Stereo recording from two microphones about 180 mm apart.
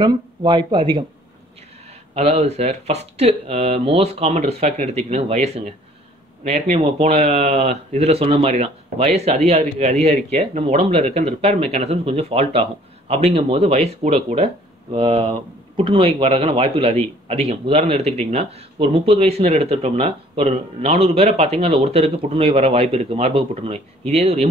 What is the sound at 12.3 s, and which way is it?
Speech, 30° right (ahead or behind).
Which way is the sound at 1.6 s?
35° right (ahead or behind).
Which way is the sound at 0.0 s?
25° right (ahead or behind).